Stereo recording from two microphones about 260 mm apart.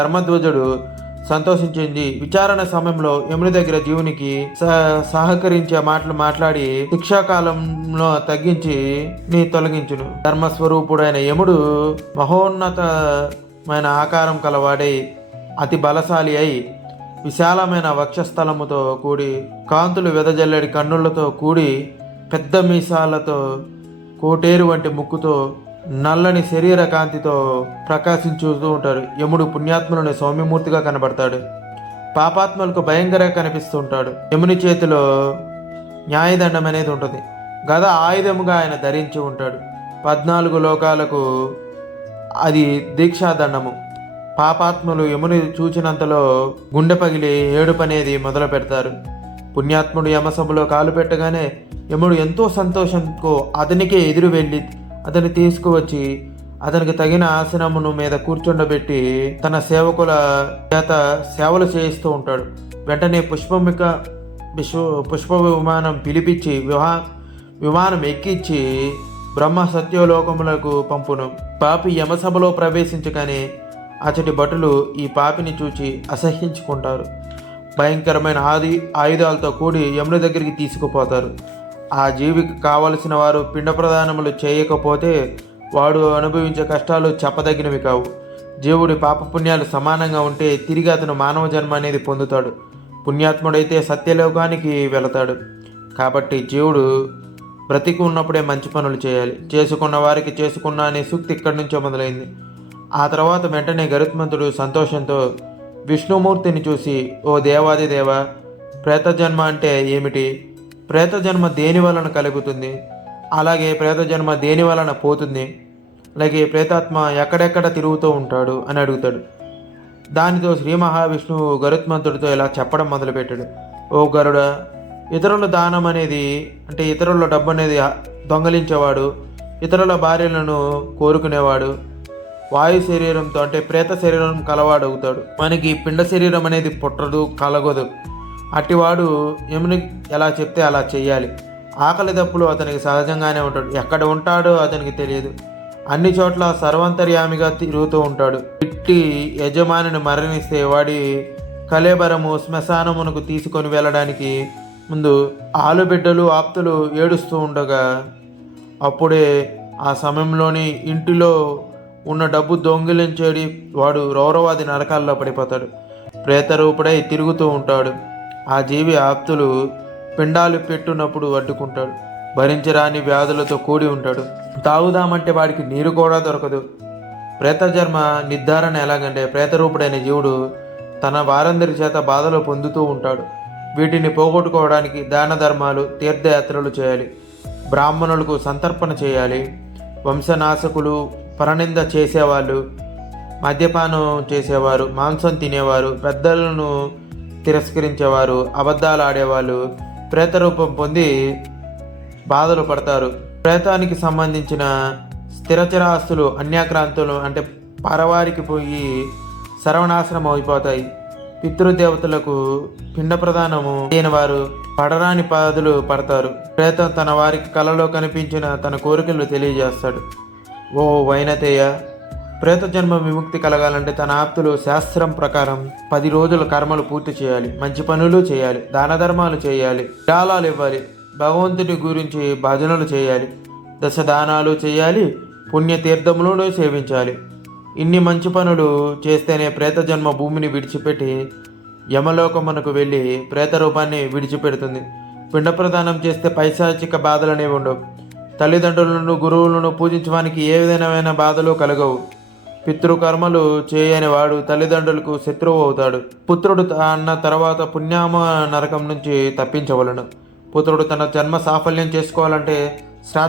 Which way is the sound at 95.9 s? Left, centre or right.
Centre.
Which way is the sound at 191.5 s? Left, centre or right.
Centre.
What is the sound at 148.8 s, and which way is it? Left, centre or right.
A man's voice, centre.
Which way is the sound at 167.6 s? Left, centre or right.
Centre.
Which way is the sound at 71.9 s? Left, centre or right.
Centre.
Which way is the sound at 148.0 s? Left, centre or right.
Centre.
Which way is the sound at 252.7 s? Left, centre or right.
Centre.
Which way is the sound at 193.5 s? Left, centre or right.
Centre.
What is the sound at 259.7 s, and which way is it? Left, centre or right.
A man's voice, centre.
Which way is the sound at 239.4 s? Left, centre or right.
Centre.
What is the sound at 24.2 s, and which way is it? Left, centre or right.
Speech, centre.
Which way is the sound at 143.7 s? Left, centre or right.
Centre.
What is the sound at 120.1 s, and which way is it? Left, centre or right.
Speech, centre.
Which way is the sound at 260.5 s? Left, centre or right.
Centre.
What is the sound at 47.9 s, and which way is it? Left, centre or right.
A man's voice, centre.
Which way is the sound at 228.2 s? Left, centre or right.
Centre.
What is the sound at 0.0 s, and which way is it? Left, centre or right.
Speech, centre.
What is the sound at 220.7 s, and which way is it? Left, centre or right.
Music, centre.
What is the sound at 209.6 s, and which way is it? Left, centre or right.
A man's voice, centre.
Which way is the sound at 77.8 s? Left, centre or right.
Centre.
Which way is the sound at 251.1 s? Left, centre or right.
Centre.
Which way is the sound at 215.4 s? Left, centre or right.
Centre.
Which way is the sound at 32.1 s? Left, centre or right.
Centre.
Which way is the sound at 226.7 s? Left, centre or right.
Centre.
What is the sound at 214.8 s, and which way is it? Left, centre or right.
A man's voice, centre.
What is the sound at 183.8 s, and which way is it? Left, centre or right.
A man's voice, centre.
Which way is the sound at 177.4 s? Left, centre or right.
Centre.